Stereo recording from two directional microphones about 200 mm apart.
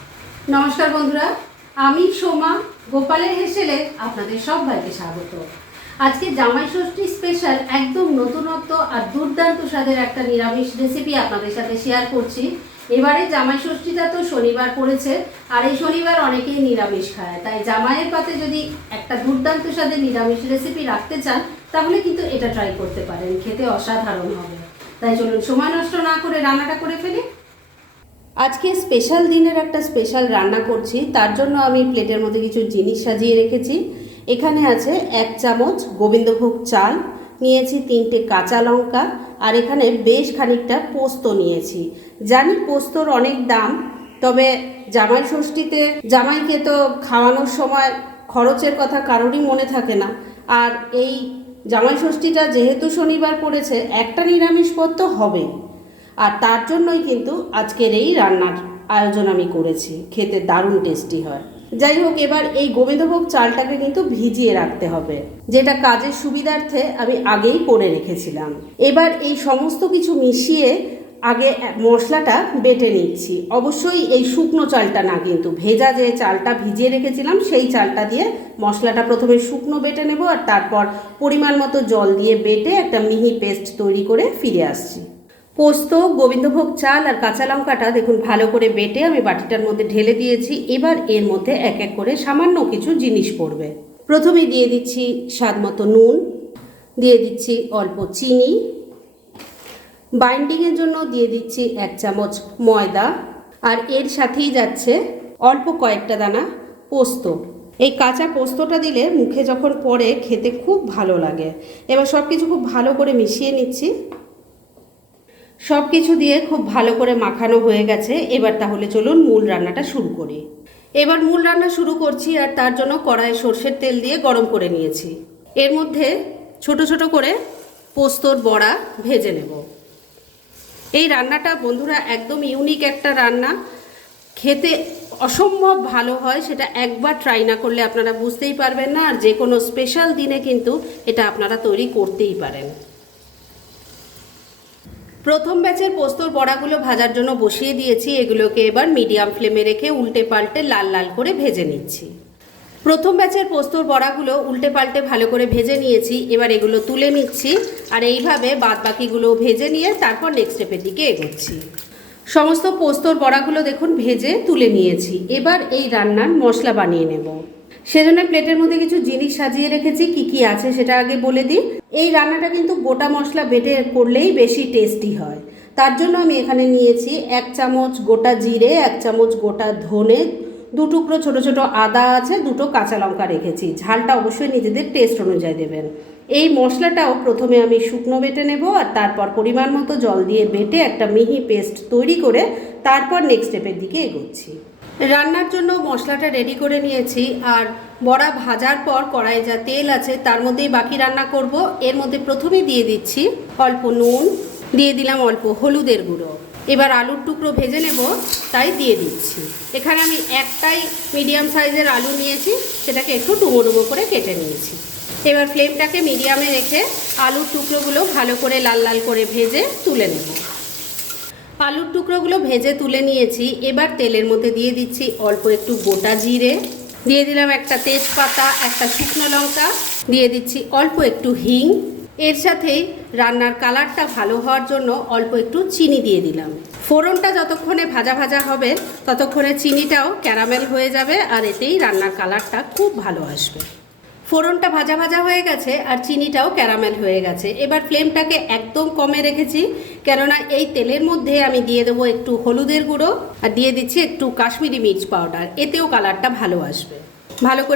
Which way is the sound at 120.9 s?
35° left (ahead or behind).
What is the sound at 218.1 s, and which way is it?
A woman's voice, 40° left (ahead or behind).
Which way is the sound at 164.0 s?
Centre (ahead or behind).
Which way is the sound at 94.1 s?
15° right (ahead or behind).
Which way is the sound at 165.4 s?
15° left (ahead or behind).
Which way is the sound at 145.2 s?
30° left (ahead or behind).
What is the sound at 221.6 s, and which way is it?
A woman's voice, 35° left (ahead or behind).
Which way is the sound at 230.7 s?
45° left (ahead or behind).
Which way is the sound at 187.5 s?
10° right (ahead or behind).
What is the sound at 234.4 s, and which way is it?
A woman's voice, 40° left (ahead or behind).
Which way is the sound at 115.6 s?
5° right (ahead or behind).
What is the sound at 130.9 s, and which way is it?
A woman's voice, 45° left (ahead or behind).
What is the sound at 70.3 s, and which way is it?
A woman's voice, 15° right (ahead or behind).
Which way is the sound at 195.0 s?
30° left (ahead or behind).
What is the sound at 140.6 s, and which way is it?
A woman's voice, 40° left (ahead or behind).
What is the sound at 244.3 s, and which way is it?
A woman's voice, 40° left (ahead or behind).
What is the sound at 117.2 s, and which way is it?
A woman's voice, 5° right (ahead or behind).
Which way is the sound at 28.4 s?
25° right (ahead or behind).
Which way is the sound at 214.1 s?
35° left (ahead or behind).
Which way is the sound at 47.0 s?
15° right (ahead or behind).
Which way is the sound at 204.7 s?
40° left (ahead or behind).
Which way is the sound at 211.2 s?
40° left (ahead or behind).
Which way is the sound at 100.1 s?
15° right (ahead or behind).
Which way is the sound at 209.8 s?
35° left (ahead or behind).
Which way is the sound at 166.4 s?
Centre (ahead or behind).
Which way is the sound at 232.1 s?
40° left (ahead or behind).